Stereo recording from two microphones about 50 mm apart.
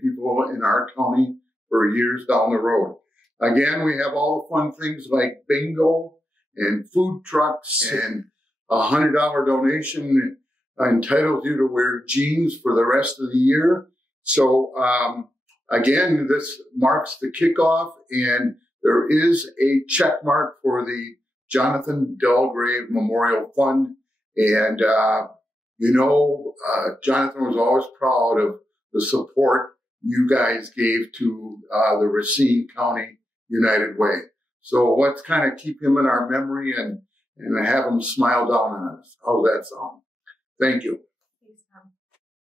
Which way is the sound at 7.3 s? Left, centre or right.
Right.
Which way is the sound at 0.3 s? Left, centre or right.
Centre.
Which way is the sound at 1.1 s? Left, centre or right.
Centre.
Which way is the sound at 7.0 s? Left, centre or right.
Centre.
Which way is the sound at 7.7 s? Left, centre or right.
Right.